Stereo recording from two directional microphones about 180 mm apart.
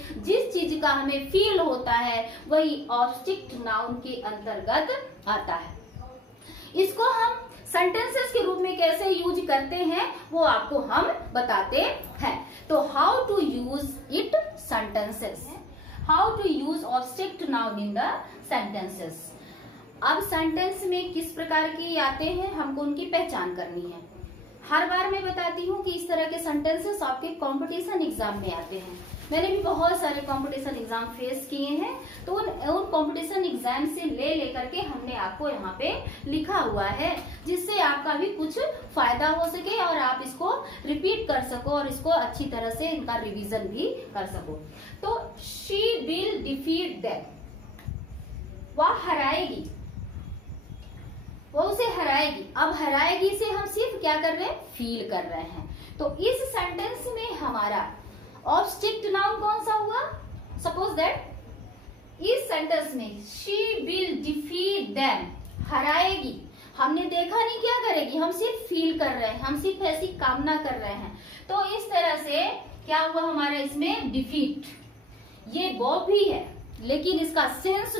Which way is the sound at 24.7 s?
10° left (ahead or behind).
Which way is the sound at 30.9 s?
10° left (ahead or behind).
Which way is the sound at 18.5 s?
5° left (ahead or behind).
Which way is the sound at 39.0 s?
20° left (ahead or behind).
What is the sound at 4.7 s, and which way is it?
A woman's voice, 25° left (ahead or behind).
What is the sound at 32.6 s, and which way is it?
A woman's voice, 20° left (ahead or behind).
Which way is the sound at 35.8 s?
10° left (ahead or behind).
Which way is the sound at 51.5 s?
20° left (ahead or behind).